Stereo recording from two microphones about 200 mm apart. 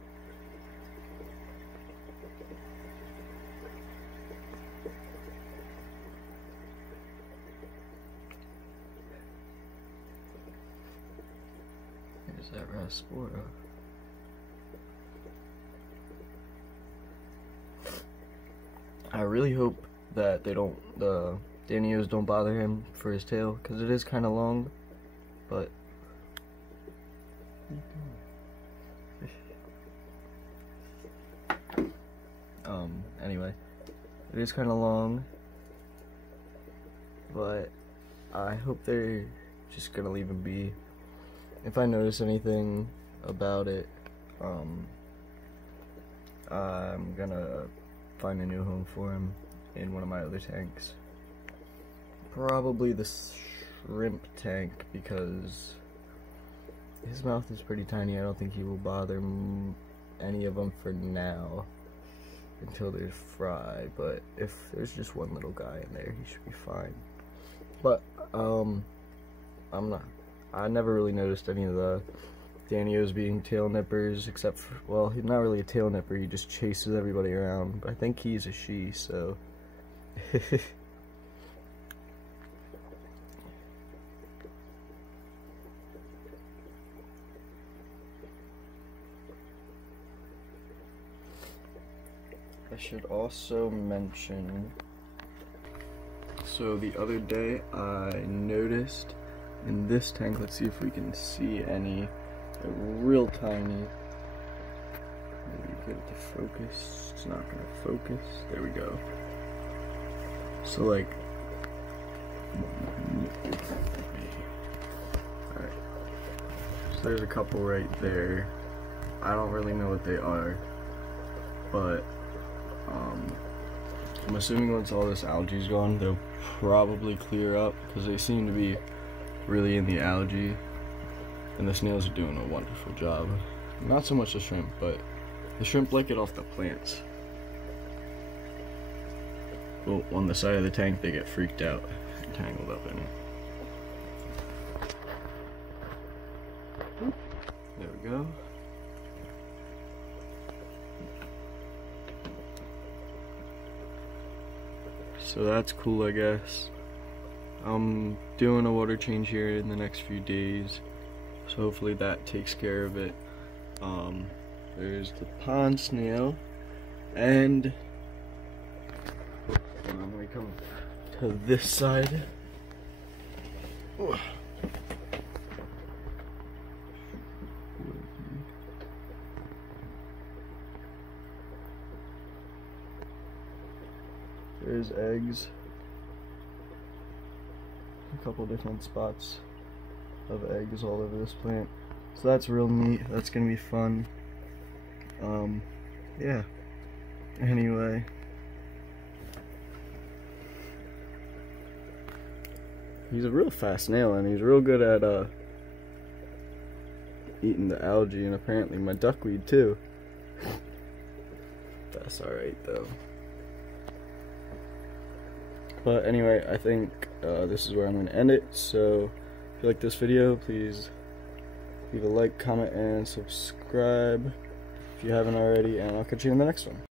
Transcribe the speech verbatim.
There's that Rasputin. I really hope that they don't, the Danios don't bother him for his tail, because it is kind of long, but um, anyway, it is kind of long, but I hope they're just gonna leave him be. If I notice anything about it, um, I'm gonna find a new home for him in one of my other tanks. Probably the shrimp tank, because his mouth is pretty tiny. I don't think he will bother m any of them for now until there's fry, but if there's just one little guy in there, he should be fine. But um I'm not I never really noticed any of the Danios being tail nippers, except for, well, he's not really a tail nipper, he just chases everybody around, but I think he's a she, so I should also mention, so the other day I noticed in this tank, let's see if we can see any, they're real tiny, maybe get it to focus, it's not going to focus, there we go. So like, alright, so there's a couple right there, I don't really know what they are, but um, I'm assuming once all this algae's gone, they'll probably clear up, because they seem to be really in the algae, and the snails are doing a wonderful job. Not so much the shrimp, but the shrimp like it off the plants. Well, on the side of the tank, they get freaked out and tangled up in it. There we go. So that's cool, I guess. I'm doing a water change here in the next few days, so hopefully that takes care of it. Um, there's the pond snail, and when we come to this side, oh. There's eggs. A couple different spots of eggs all over this plant, so that's real neat. That's gonna be fun. Um, yeah. Anyway, he's a real fast snail, and he's real good at uh, eating the algae, and apparently my duckweed too. That's all right though. But anyway, I think uh, this is where I'm going to end it. So if you like this video, please leave a like, comment, and subscribe if you haven't already, and I'll catch you in the next one.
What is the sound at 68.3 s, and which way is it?
Speech, 15° left (ahead or behind).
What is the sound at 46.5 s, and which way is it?
Speech, 5° left (ahead or behind).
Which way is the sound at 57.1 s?
15° left (ahead or behind).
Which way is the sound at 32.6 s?
10° left (ahead or behind).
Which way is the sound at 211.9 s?
10° left (ahead or behind).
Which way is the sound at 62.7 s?
15° left (ahead or behind).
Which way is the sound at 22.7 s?
5° left (ahead or behind).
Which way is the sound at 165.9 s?
Centre (ahead or behind).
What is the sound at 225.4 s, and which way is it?
Speech, 30° left (ahead or behind).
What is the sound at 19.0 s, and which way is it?
Speech, centre (ahead or behind).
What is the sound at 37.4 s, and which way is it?
Speech, 15° left (ahead or behind).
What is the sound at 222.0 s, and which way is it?
Speech, 20° left (ahead or behind).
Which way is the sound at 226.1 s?
15° left (ahead or behind).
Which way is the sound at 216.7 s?
30° left (ahead or behind).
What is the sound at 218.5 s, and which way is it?
Speech, 35° left (ahead or behind).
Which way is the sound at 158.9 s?
20° left (ahead or behind).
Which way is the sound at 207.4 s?
15° left (ahead or behind).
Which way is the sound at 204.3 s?
15° left (ahead or behind).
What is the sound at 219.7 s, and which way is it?
Speech, centre (ahead or behind).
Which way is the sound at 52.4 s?
20° left (ahead or behind).